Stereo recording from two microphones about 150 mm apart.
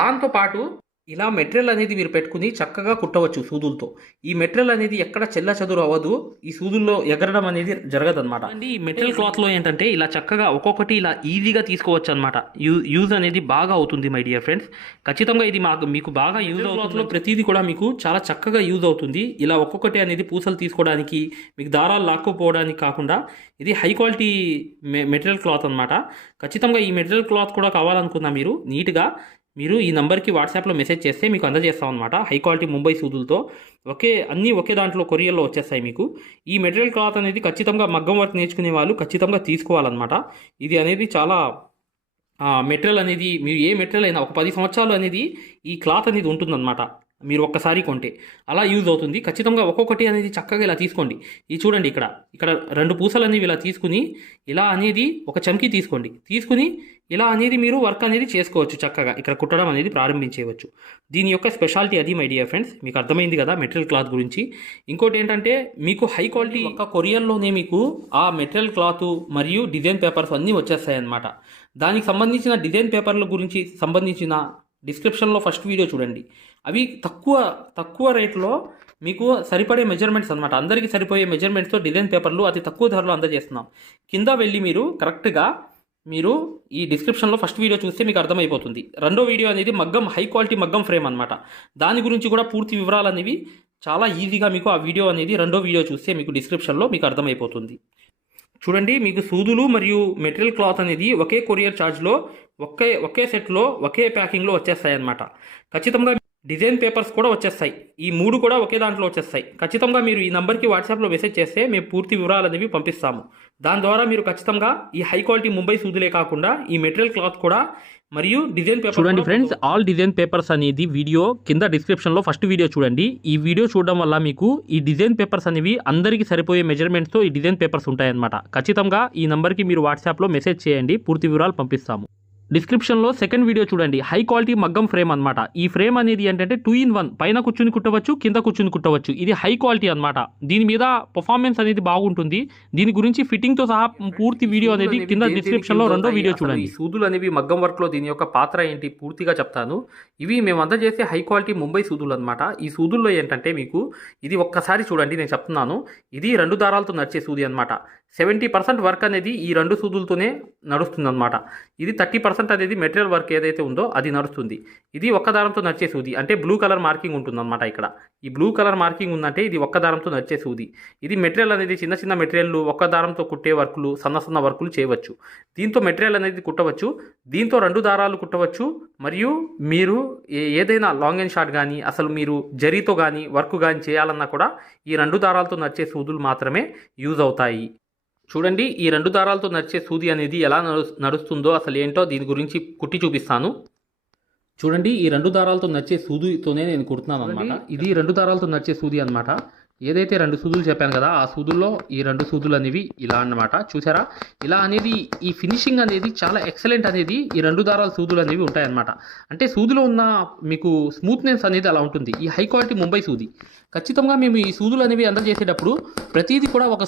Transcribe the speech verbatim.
దాంతోపాటు ఇలా మెటీరియల్ అనేది మీరు పెట్టుకుని చక్కగా కుట్టవచ్చు సూదులతో. ఈ మెటీరియల్ అనేది ఎక్కడ చెల్ల చెదురు అవ్వదు, ఈ సూదుల్లో ఎగరడం అనేది జరగదు అనమాట. అండ్ ఈ మెటీరియల్ క్లాత్లో ఏంటంటే ఇలా చక్కగా ఒక్కొక్కటి ఇలా ఈజీగా తీసుకోవచ్చు అనమాట. యూ యూజ్ అనేది బాగా అవుతుంది మై డియర్ ఫ్రెండ్స్. ఖచ్చితంగా ఇది మాకు మీకు బాగా యూజ్ అవుతుంది. ప్రతిదీ కూడా మీకు చాలా చక్కగా యూజ్ అవుతుంది. ఇలా ఒక్కొక్కటి అనేది పూసలు తీసుకోవడానికి, మీకు దారాలు లాక్కుపోవడానికి కాకుండా ఇది హై క్వాలిటీ మెటీరియల్ క్లాత్ అనమాట. ఖచ్చితంగా ఈ మెటీరియల్ క్లాత్ కూడా కావాలనుకున్నా మీరు నీట్గా మీరు ఈ నెంబర్కి వాట్సాప్లో మెసేజ్ చేస్తే మీకు అందజేస్తాం అనమాట. హై క్వాలిటీ ముంబై సూదులతో ఒకే అన్నీ ఒకే దాంట్లో కొరియర్లో వచ్చేస్తాయి మీకు. ఈ మెటీరియల్ క్లాత్ అనేది ఖచ్చితంగా మగ్గం వర్క్ నేర్చుకునే వాళ్ళు ఖచ్చితంగా తీసుకోవాలన్నమాట. ఇది అనేది చాలా మెటీరియల్ అనేది మీరు ఏ మెటీరియల్ అయినా ఒక పది సంవత్సరాలు అనేది ఈ క్లాత్ అనేది ఉంటుందన్నమాట. మీరు ఒక్కసారి కొంటే అలా యూజ్ అవుతుంది. ఖచ్చితంగా ఒక్కొక్కటి అనేది చక్కగా ఇలా తీసుకోండి. ఇది చూడండి, ఇక్కడ ఇక్కడ రెండు పూసలు అనేవి ఇలా తీసుకుని ఇలా అనేది ఒక చమ్కీ తీసుకోండి. తీసుకుని ఇలా అనేది మీరు వర్క్ అనేది చేసుకోవచ్చు. చక్కగా ఇక్కడ కుట్టడం అనేది ప్రారంభించేయవచ్చు. దీని యొక్క స్పెషాలిటీ అది మై డియర్ ఫ్రెండ్స్. మీకు అర్థమైంది కదా మెటీరియల్ క్లాత్ గురించి. ఇంకోటి ఏంటంటే మీకు హై క్వాలిటీ ఒక కొరియర్లోనే మీకు ఆ మెటీరియల్ క్లాత్ మరియు డిజైన్ పేపర్స్ అన్నీ వచ్చేస్తాయి అన్నమాట. దానికి సంబంధించిన డిజైన్ పేపర్ల గురించి సంబంధించిన డిస్క్రిప్షన్లో ఫస్ట్ వీడియో చూడండి. అవి తక్కువ తక్కువ రేట్లో మీకు సరిపడే మెజర్మెంట్స్ అనమాట. అందరికీ సరిపోయే మెజర్మెంట్స్తో డిజైన్ పేపర్లు అతి తక్కువ ధరలో అందజేస్తున్నాం. కింద వెళ్ళి మీరు కరెక్ట్గా మీరు ఈ డిస్క్రిప్షన్లో ఫస్ట్ వీడియో చూస్తే మీకు అర్థమైపోతుంది. రెండో వీడియో అనేది మగ్గం హై క్వాలిటీ మగ్గం ఫ్రేమ్ అనమాట. దాని గురించి కూడా పూర్తి వివరాలు అనేవి చాలా ఈజీగా మీకు ఆ వీడియో అనేది రెండో వీడియో చూస్తే మీకు డిస్క్రిప్షన్లో మీకు అర్థమైపోతుంది. చూడండి, మీకు సూదులు మరియు మెటీరియల్ క్లాత్ అనేది ఒకే కొరియర్ ఛార్జ్లో ఒకే ఒకే సెట్లో ఒకే ప్యాకింగ్లో వచ్చేస్తాయి అన్నమాట. ఖచ్చితంగా డిజైన్ పేపర్స్ కూడా వచ్చేస్తాయి. ఈ మూడు కూడా ఒకే దాంట్లో వచ్చేస్తాయి. ఖచ్చితంగా మీరు ఈ నెంబర్కి వాట్సాప్లో మెసేజ్ చేస్తే మేము పూర్తి వివరాలు అనేవి పంపిస్తాము. దాని ద్వారా మీరు ఖచ్చితంగా ఈ హై క్వాలిటీ ముంబై సూదులే కాకుండా ఈ మెటీరియల్ క్లాత్ కూడా మరియు డిజైన్ పేపర్ చూడండి ఫ్రెండ్స్. ఆల్ డిజైన్ పేపర్స్ అనేది వీడియో కింద డిస్క్రిప్షన్లో ఫస్ట్ వీడియో చూడండి. ఈ వీడియో చూడడం వల్ల మీకు ఈ డిజైన్ పేపర్స్ అనేవి అందరికీ సరిపోయే మెజర్మెంట్స్తో ఈ డిజైన్ పేపర్స్ ఉంటాయన్నమాట. ఖచ్చితంగా ఈ నెంబర్కి మీరు వాట్సాప్లో మెసేజ్ చేయండి, పూర్తి వివరాలు పంపిస్తాము. డిస్క్రిప్షన్లో సెకండ్ వీడియో చూడండి, హై క్వాలిటీ మగ్గం ఫ్రేమ్ అనమాట. ఈ ఫ్రేమ్ అనేది ఏంటంటే టూ ఇన్ వన్, పైన కూర్చుని కుట్టవచ్చు, కింద కూర్చుని కుట్టవచ్చు. ఇది హై క్వాలిటీ అనమాట. దీని మీద పర్ఫార్మెన్స్ అనేది బాగుంటుంది. దీని గురించి ఫిట్టింగ్తో సహా పూర్తి వీడియో అనేది కింద డిస్క్రిప్షన్లో రెండో వీడియో చూడండి. సూదులు అనేవి మగ్గం వర్క్లో దీని యొక్క పాత్ర ఏంటి పూర్తిగా చెప్తాను. ఇవి మేము అందజేసే హై క్వాలిటీ ముంబై సూదులు అనమాట. ఈ సూదుల్లో ఏంటంటే మీకు ఇది ఒక్కసారి చూడండి, నేను చెప్తున్నాను. ఇది రెండు దారాలతో నడిచే సూది అనమాట. సెవెంటీ పర్సెంట్ వర్క్ అనేది ఈ రెండు సూదులతోనే నడుస్తుంది అనమాట. ఇది థర్టీ పర్సెంట్ అనేది మెటీరియల్ వర్క్ ఏదైతే ఉందో అది నడుస్తుంది. ఇది ఒక్క దారంతో నడిచే సూది, అంటే బ్లూ కలర్ మార్కింగ్ ఉంటుందన్నమాట. ఇక్కడ ఈ బ్లూ కలర్ మార్కింగ్ ఉందంటే ఇది ఒక్క దారంతో నడిచే సూది. ఇది మెటీరియల్ అనేది చిన్న చిన్న మెటీరియల్ ఒక్క దారంతో కుట్టే వర్కులు, సన్న సన్న వర్కులు చేయవచ్చు. దీంతో మెటీరియల్ అనేది కుట్టవచ్చు. దీంతో రెండు దారాలు కుట్టవచ్చు. మరియు మీరు ఏదైనా లాంగ్ అండ్ షార్ట్ కానీ అసలు మీరు జరీతో కానీ వర్క్ కానీ చేయాలన్నా కూడా ఈ రెండు దారాలతో నడిచే సూదులు మాత్రమే యూజ్ అవుతాయి. చూడండి, ఈ రెండు దారాలతో నడిచే సూది అనేది ఎలా నడుస్తుందో అసలు ఏంటో దీని గురించి కుట్టి చూపిస్తాను. చూడండి, ఈ రెండు దారాలతో నడిచే సూదితోనే నేను కుడుతున్నాను అనమాట. ఇది రెండు దారాలతో నడిచే సూది అనమాట. ఏదైతే రెండు సూదులు చెప్పాను కదా, ఆ సూదుల్లో ఈ రెండు సూదులు అనేవి ఇలా అన్నమాట. చూసారా, ఇలా అనేది ఈ ఫినిషింగ్ అనేది చాలా ఎక్సలెంట్ అనేది ఈ రెండు దారాల సూదులు అనేవి ఉంటాయన్నమాట. అంటే సూదులో ఉన్న మీకు స్మూత్నెస్ అనేది అలా ఉంటుంది. ఈ హై క్వాలిటీ ముంబై సూది ఖచ్చితంగా మేము ఈ సూదులు అనేవి అందజేసేటప్పుడు ప్రతిదీ కూడా ఒక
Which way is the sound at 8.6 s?
40° right (ahead or behind).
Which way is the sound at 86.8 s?
30° right (ahead or behind).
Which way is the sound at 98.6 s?
30° right (ahead or behind).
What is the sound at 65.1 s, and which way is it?
Speech, 25° right (ahead or behind).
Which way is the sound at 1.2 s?
25° right (ahead or behind).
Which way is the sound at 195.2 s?
50° right (ahead or behind).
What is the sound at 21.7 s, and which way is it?
Speech, 40° right (ahead or behind).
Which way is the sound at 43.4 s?
30° right (ahead or behind).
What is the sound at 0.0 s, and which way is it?
Speech, 5° right (ahead or behind).